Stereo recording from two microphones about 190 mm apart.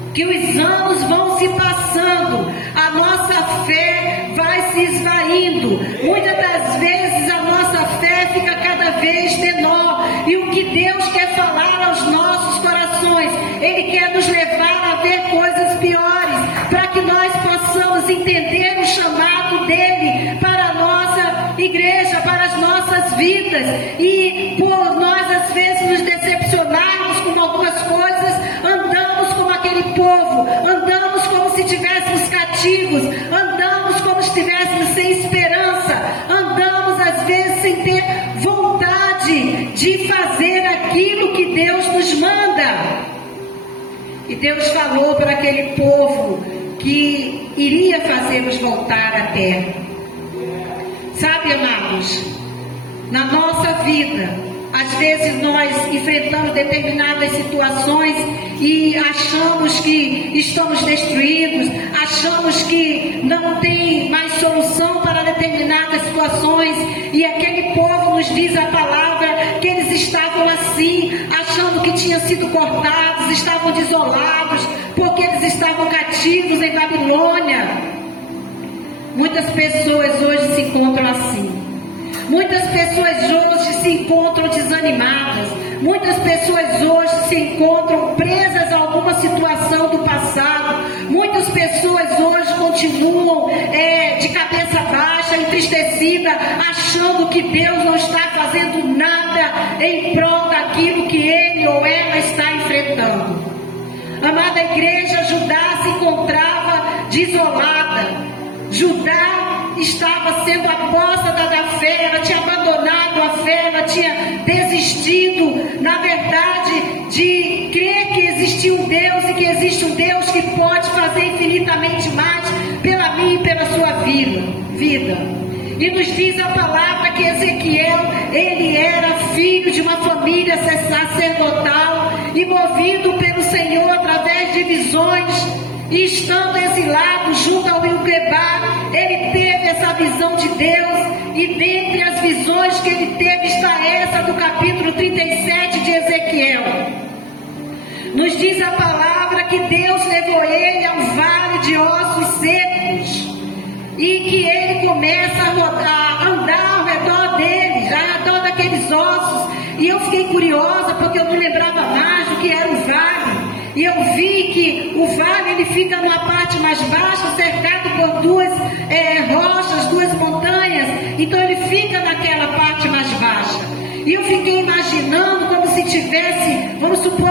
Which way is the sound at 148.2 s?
55° left (ahead or behind).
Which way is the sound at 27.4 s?
55° left (ahead or behind).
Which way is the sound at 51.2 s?
55° left (ahead or behind).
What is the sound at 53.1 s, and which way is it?
Speech, 55° left (ahead or behind).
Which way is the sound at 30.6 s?
55° left (ahead or behind).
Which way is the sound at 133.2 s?
55° left (ahead or behind).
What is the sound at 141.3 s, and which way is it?
Speech, 55° left (ahead or behind).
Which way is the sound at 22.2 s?
55° left (ahead or behind).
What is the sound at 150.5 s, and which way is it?
Music, 55° left (ahead or behind).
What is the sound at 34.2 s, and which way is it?
Music, 55° left (ahead or behind).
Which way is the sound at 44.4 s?
55° left (ahead or behind).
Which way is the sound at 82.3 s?
55° left (ahead or behind).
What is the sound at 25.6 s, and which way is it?
Music, 55° left (ahead or behind).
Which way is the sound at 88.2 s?
55° left (ahead or behind).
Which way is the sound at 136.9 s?
55° left (ahead or behind).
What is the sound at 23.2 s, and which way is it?
A woman's voice, 55° left (ahead or behind).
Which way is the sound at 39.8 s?
55° left (ahead or behind).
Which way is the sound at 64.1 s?
55° left (ahead or behind).